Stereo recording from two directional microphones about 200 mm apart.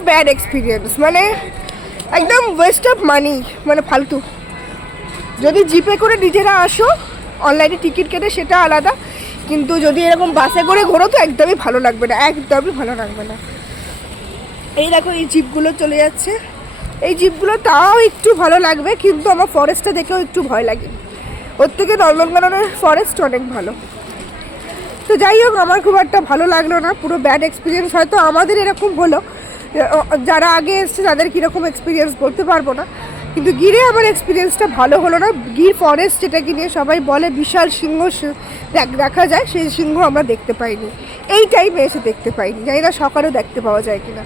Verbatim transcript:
Bad experience, মানে একদম West of money, মানে ফালতু। যদি জিপে করে নিজেরা আসো, অনলাইনে টিকিট কেটে সেটা আলাদা, কিন্তু যদি এরকম বাসে করে ঘোরো তো একদমই ভালো লাগবে না, একদমই ভালো লাগবে না। এই দেখো এই জিপগুলো চলে যাচ্ছে, এই জিপগুলো তাও একটু ভালো লাগবে, কিন্তু আমার ফরেস্টটা দেখেও একটু ভয় লাগে, ওর থেকে নন্দনকাননের ফরেস্ট অনেক ভালো। তো যাই হোক, আমার খুব একটা ভালো লাগলো না, পুরো ব্যাড এক্সপিরিয়েন্স। হয়তো আমাদের এরকম হলো, যারা আগে এসছে তাদের কীরকম এক্সপিরিয়েন্স বলতে পারবো না, কিন্তু গিরে আমার এক্সপিরিয়েন্সটা ভালো হলো না। গির ফরেস্ট যেটাকে নিয়ে সবাই বলে বিশাল সিংহ দেখা যায়, সেই সিংহ আমরা দেখতে পাইনি, এই টাইমে এসে দেখতে পাইনি, জানি না সকালেও দেখতে পাওয়া যায় কিনা।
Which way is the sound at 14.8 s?
35° left (ahead or behind).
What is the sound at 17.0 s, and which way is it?
Speech, 5° left (ahead or behind).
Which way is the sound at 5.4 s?
Centre (ahead or behind).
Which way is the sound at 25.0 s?
10° left (ahead or behind).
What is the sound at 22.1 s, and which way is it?
Speech, 10° left (ahead or behind).